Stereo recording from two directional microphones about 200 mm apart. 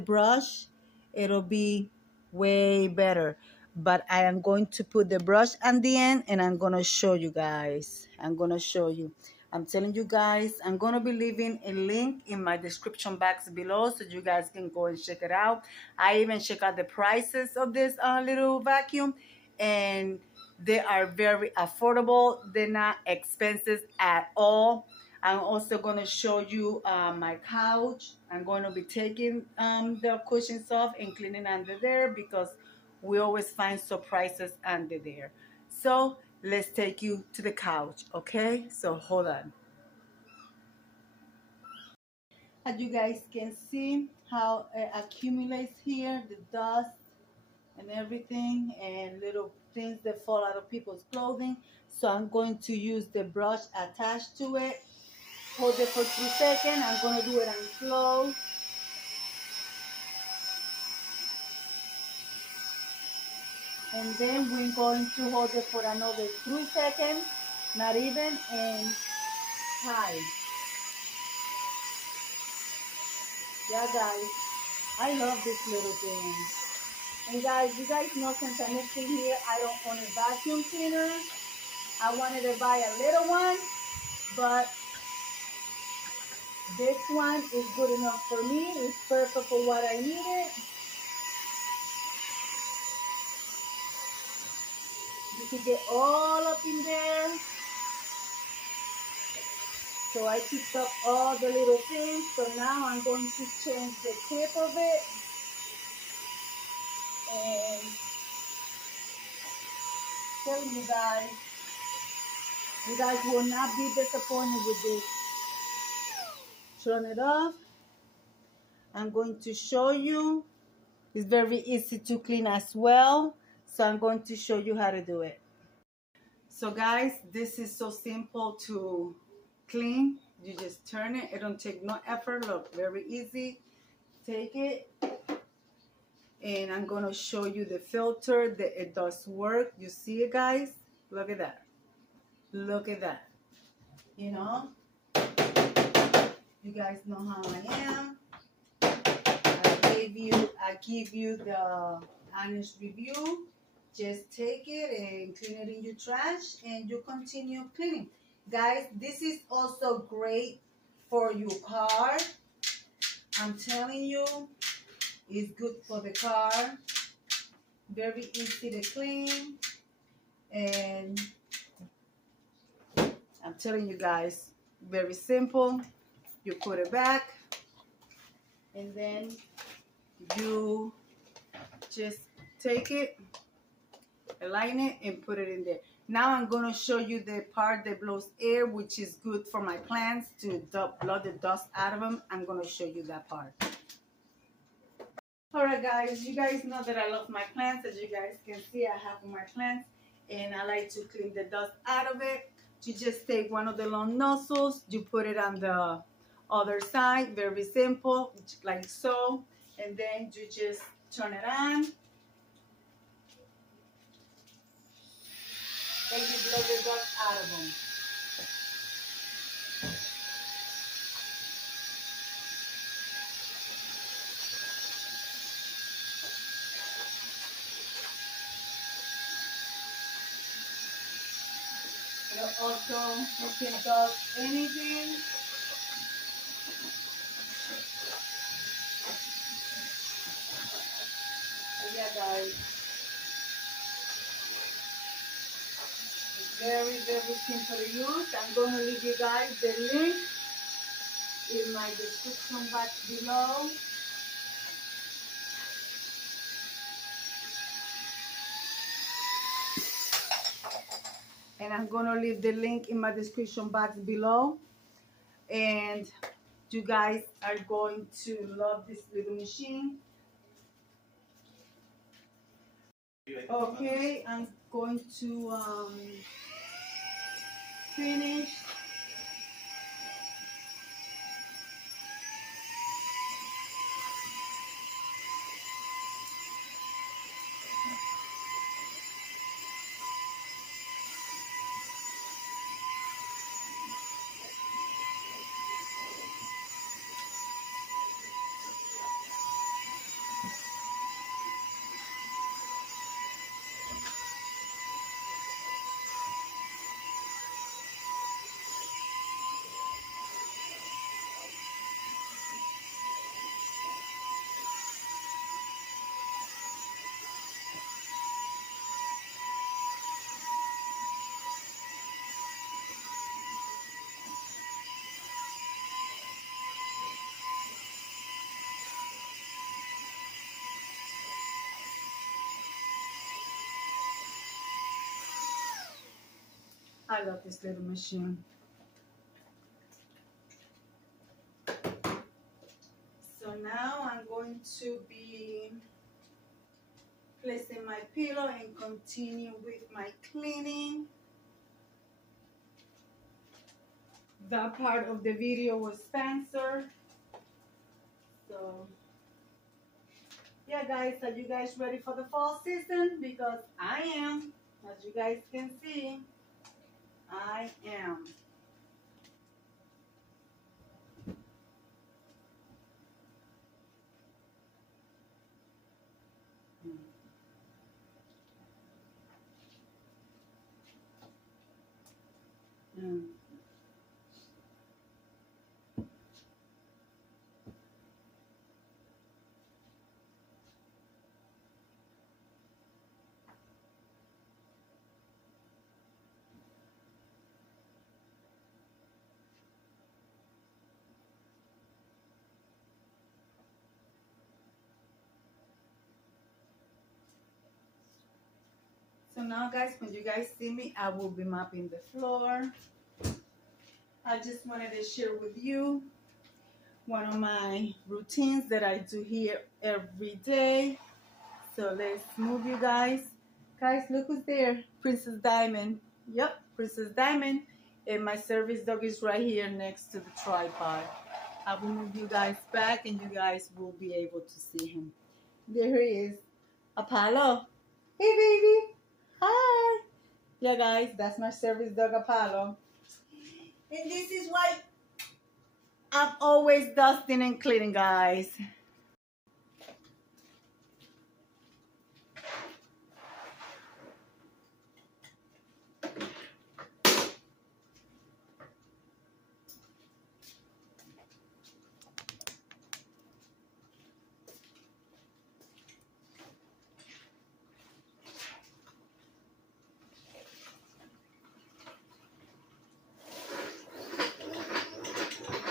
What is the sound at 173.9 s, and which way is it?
Speech, 5° right (ahead or behind).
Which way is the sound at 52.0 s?
25° left (ahead or behind).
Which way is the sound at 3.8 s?
5° left (ahead or behind).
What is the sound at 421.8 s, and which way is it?
A woman's voice, 5° left (ahead or behind).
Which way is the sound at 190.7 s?
5° right (ahead or behind).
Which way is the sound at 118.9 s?
15° left (ahead or behind).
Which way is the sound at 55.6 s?
Centre (ahead or behind).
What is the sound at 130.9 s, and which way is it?
Speech, 5° right (ahead or behind).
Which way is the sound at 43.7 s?
25° left (ahead or behind).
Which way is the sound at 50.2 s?
20° left (ahead or behind).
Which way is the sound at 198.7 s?
Centre (ahead or behind).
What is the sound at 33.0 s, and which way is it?
A woman's voice, 15° left (ahead or behind).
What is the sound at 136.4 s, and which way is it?
Speech, centre (ahead or behind).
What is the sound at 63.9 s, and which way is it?
Speech, 15° left (ahead or behind).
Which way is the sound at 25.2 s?
10° left (ahead or behind).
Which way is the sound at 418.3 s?
20° left (ahead or behind).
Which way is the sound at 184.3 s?
5° right (ahead or behind).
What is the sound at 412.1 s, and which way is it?
Speech, 30° left (ahead or behind).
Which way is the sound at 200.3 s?
Centre (ahead or behind).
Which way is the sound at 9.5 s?
20° left (ahead or behind).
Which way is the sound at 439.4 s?
25° left (ahead or behind).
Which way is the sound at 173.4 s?
20° right (ahead or behind).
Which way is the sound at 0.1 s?
30° left (ahead or behind).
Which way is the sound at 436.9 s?
20° left (ahead or behind).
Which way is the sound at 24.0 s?
Centre (ahead or behind).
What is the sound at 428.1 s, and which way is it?
A woman's voice, 5° left (ahead or behind).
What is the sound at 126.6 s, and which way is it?
Speech, 5° right (ahead or behind).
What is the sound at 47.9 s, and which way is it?
Speech, 15° left (ahead or behind).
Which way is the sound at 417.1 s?
35° left (ahead or behind).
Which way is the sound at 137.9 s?
15° right (ahead or behind).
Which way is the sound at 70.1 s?
5° right (ahead or behind).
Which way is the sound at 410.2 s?
15° left (ahead or behind).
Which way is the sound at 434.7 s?
25° left (ahead or behind).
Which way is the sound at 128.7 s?
5° right (ahead or behind).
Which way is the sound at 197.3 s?
5° right (ahead or behind).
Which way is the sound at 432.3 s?
10° left (ahead or behind).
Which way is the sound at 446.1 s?
Centre (ahead or behind).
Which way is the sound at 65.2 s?
5° left (ahead or behind).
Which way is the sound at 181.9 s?
10° right (ahead or behind).